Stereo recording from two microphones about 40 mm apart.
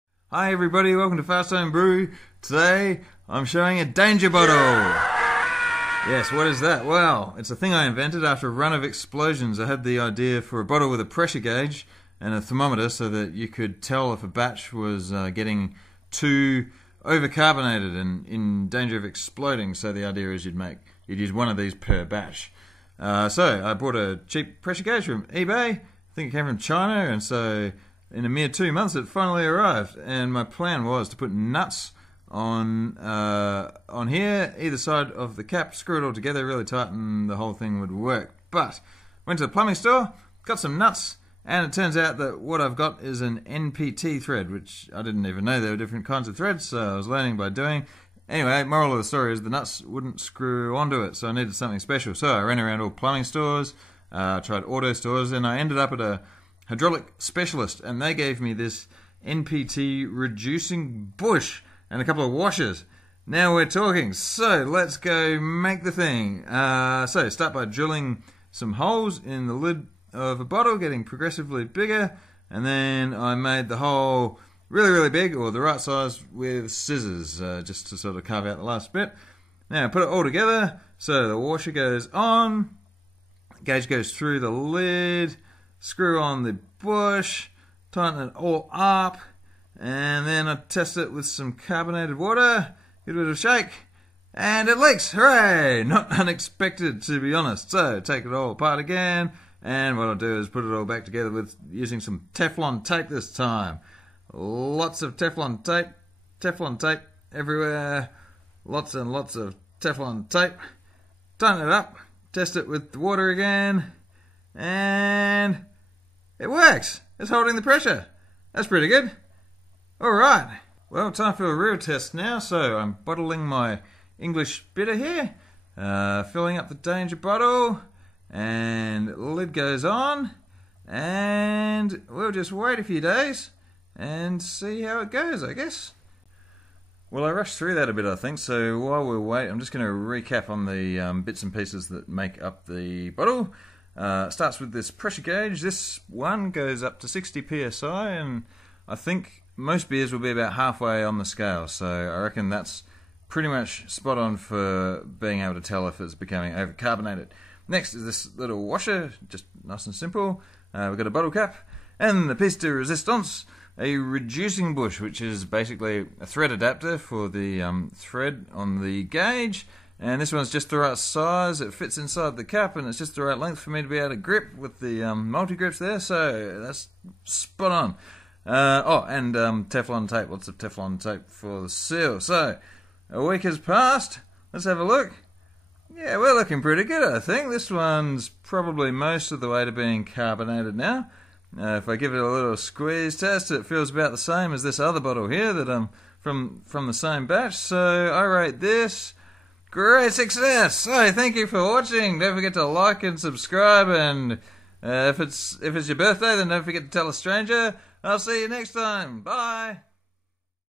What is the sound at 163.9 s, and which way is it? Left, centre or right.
Speech, centre.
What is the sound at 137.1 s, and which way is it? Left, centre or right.
Speech, centre.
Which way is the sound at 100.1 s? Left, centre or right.
Centre.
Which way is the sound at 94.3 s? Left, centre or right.
Centre.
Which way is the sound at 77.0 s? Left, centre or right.
Centre.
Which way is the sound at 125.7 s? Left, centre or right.
Centre.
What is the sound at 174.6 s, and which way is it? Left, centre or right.
Speech, centre.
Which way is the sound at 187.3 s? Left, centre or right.
Centre.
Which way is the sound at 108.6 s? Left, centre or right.
Right.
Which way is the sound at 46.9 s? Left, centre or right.
Centre.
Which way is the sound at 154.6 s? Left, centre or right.
Centre.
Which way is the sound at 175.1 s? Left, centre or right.
Centre.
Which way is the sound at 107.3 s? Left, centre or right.
Centre.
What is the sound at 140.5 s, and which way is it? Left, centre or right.
Speech, centre.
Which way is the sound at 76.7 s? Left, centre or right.
Centre.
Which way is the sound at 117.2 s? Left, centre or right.
Centre.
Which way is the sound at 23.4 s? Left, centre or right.
Centre.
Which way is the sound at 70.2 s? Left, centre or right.
Centre.